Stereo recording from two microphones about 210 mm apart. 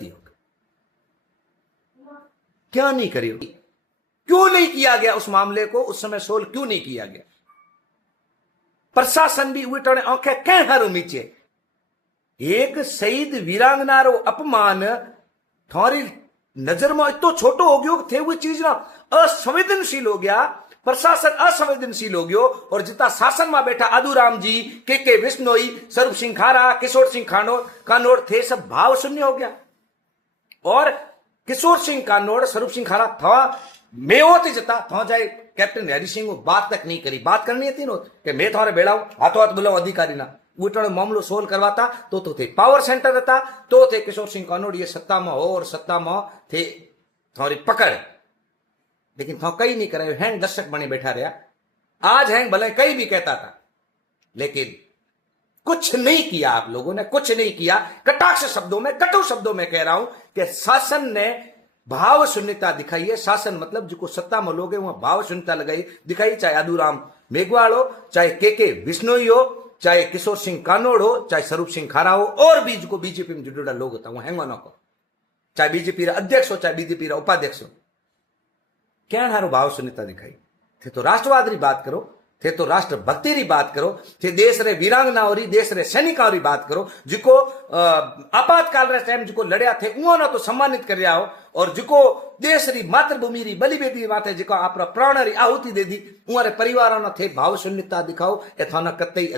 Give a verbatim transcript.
क्या नहीं करी होगी? क्यों नहीं किया गया उस मामले को उस समय सोल्व क्यों नहीं किया गया? प्रशासन भी उहे टणे आंखे कैं हारू मीचे एक शहीद वीरांगना रो अपमान थारी नजर में इतो छोटो हो गयो थे वो चीज ना असंवेदनशील हो गया। प्रशासन असंवेदनशील हो गयो और जितना शासन में बैठा आदूराम जी, के के विश्नोई, स्वरूप सिंह खारा, किशोर सिंह खानो कानोड़ थे सब भाव शून्य हो गया। और किशोर सिंह कानोड़, स्वरूप सिंह खारा था मैं होती जता था जाए कैप्टन हरि सिंह को बात तक नहीं करी। बात करनी थी नो कि मैं थारे बेड़ा हाथों हाथ बुलाऊ अधिकारी ना वो मामलो सोल्व करवाता तो तो थे पावर सेंटर था तो थे किशोर सिंह कानोड़ ये सत्ता में हो और सत्ता में थे थोड़ी पकड़। लेकिन था कई नहीं करे हैंग दर्शक बने बैठा रहा। आज हैंग भले कई भी कहता था लेकिन कुछ नहीं किया। आप लोगों ने कुछ नहीं किया। कटाक्ष शब्दों में, कटु शब्दों में कह रहा हूं कि शासन ने भाव शून्यता दिखाई है। शासन मतलब जिसको सत्ता में लोग वहां भाव शून्यता लगाई दिखाई, चाहे आदूराम मेघवाल हो, चाहे के के विश्नोई हो, चाहे किशोर सिंह कानोड़ हो, चाहे स्वरूप सिंह खारा हो और भी जो बीजेपी में जुड़ा लोग होता वहां हैंगो को, चाहे बीजेपी अध्यक्ष हो चाहे बीजेपी उपाध्यक्ष हो, क्या हारो भाव शून्यता दिखाई थे। तो राष्ट्रवाद री बात करो थे, तो राष्ट्र भक्ति री बात करो थे, देश रे वीरांगनाओं री, देश रे सैनिकों री बात करो जिको आपातकाल रे टाइम जिको लड़िया थे उन्होंने तो सम्मानित कर रहा हो और जिको देश री मातृभूमि री बलिवेदी माथे जिको आपरा प्राण री आहुति दे दी उन्हारे परिवारों थे भाव शून्यता दिखाओ ए थाना कतई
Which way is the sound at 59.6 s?
15° left (ahead or behind).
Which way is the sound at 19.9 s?
10° left (ahead or behind).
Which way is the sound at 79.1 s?
20° left (ahead or behind).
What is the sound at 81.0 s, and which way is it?
Speech, 15° left (ahead or behind).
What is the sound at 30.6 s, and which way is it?
Speech, 10° left (ahead or behind).